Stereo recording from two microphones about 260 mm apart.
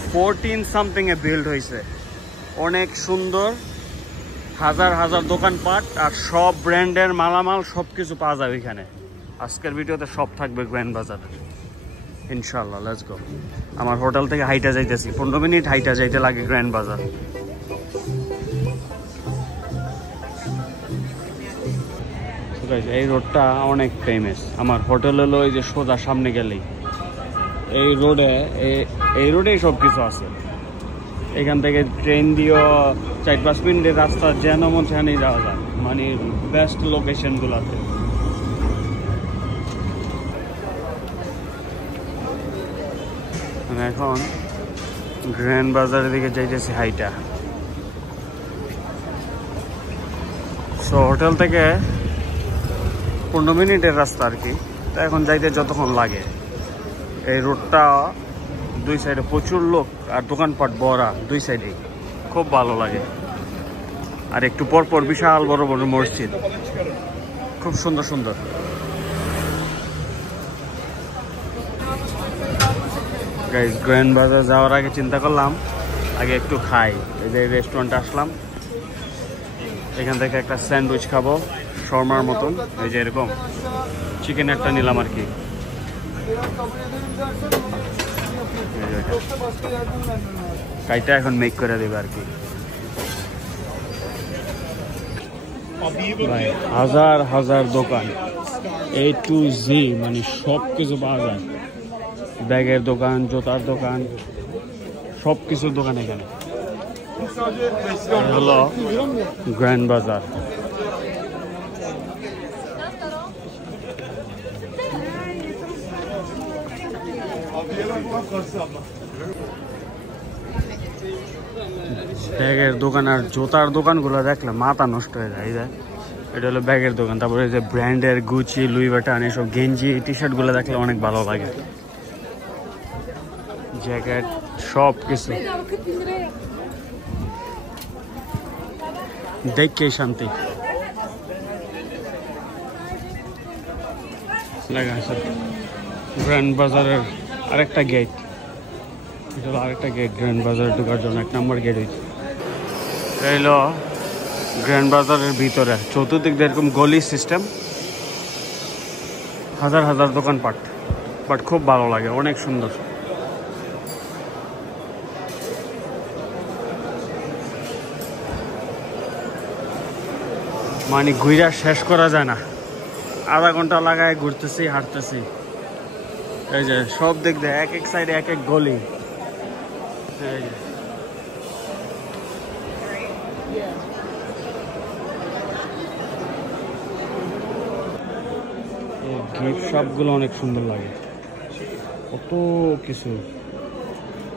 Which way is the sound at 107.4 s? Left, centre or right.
Centre.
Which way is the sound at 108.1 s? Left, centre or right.
Centre.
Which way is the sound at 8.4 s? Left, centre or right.
Centre.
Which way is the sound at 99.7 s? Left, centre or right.
Right.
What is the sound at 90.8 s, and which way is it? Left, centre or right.
A man's voice, centre.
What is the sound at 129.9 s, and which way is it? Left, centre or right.
Speech, centre.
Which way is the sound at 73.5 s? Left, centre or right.
Centre.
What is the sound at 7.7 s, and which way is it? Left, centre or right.
Speech, centre.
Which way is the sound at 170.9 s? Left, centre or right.
Centre.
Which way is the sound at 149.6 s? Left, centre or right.
Centre.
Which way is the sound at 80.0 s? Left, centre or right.
Centre.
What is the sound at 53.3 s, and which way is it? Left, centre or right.
Speech, centre.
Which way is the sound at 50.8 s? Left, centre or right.
Centre.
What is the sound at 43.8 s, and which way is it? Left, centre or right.
Speech, centre.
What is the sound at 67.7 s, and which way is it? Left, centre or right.
A man's voice, centre.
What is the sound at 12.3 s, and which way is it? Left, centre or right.
Speech, centre.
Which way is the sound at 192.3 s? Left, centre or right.
Left.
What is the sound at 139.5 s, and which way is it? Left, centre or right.
Speech, centre.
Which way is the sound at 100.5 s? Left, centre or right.
Left.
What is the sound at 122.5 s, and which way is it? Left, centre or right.
A man's voice, centre.